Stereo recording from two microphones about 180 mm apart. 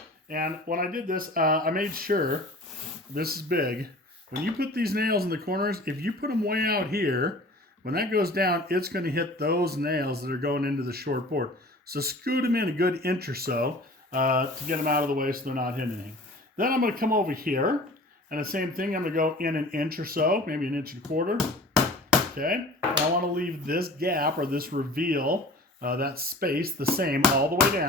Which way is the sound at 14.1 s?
50° right (ahead or behind).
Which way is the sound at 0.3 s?
55° right (ahead or behind).